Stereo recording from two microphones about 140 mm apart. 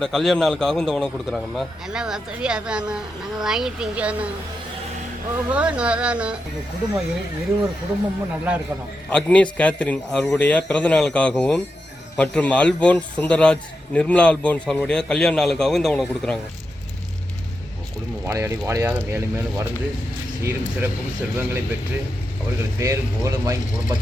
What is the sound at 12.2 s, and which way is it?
A man's voice, 10° left (ahead or behind).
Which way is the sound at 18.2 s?
20° right (ahead or behind).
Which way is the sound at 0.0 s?
Centre (ahead or behind).